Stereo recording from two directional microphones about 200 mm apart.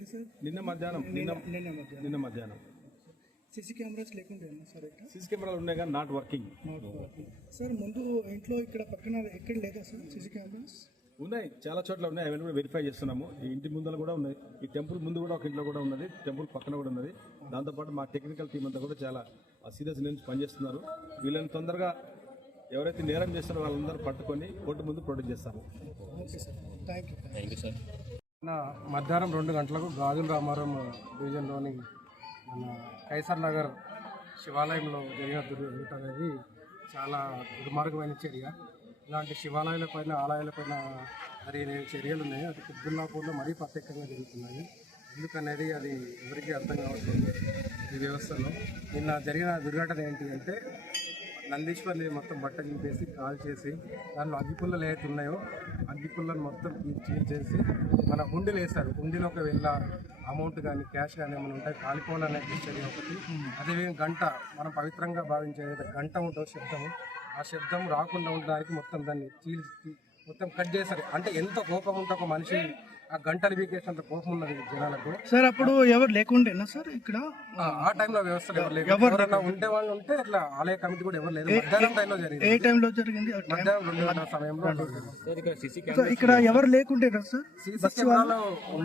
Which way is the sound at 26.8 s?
45° right (ahead or behind).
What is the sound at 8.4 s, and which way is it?
Speech, 50° right (ahead or behind).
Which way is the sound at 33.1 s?
25° right (ahead or behind).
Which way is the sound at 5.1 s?
15° right (ahead or behind).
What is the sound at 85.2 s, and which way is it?
Speech, 50° left (ahead or behind).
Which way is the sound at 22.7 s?
15° right (ahead or behind).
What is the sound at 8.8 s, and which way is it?
Speech, 40° right (ahead or behind).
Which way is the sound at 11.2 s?
15° right (ahead or behind).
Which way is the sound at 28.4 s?
30° right (ahead or behind).